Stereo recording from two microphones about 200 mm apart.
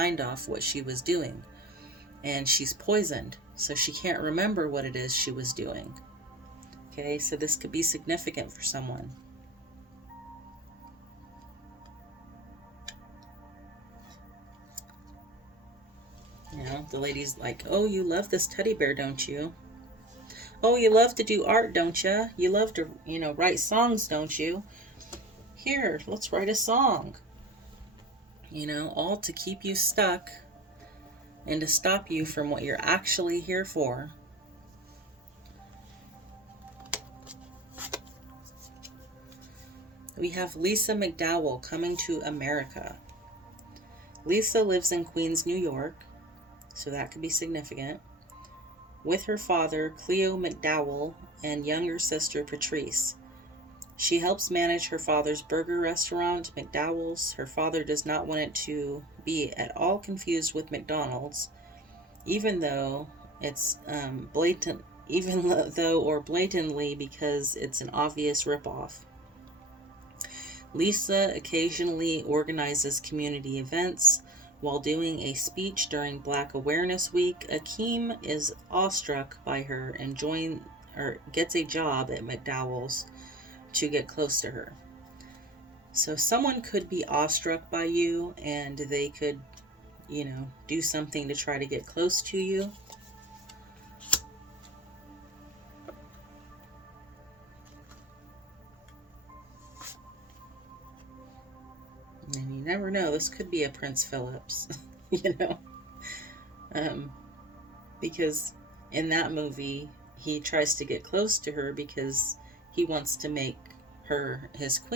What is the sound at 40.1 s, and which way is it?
Speech, 50° right (ahead or behind).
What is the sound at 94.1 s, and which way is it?
Music, 5° left (ahead or behind).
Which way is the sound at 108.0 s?
45° right (ahead or behind).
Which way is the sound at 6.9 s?
45° right (ahead or behind).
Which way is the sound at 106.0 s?
45° right (ahead or behind).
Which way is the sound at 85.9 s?
45° right (ahead or behind).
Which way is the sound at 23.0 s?
40° right (ahead or behind).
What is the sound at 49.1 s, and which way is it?
Speech, 45° right (ahead or behind).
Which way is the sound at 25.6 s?
45° right (ahead or behind).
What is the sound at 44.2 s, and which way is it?
Speech, 45° right (ahead or behind).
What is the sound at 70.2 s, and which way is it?
Speech, 45° right (ahead or behind).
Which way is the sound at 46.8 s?
45° right (ahead or behind).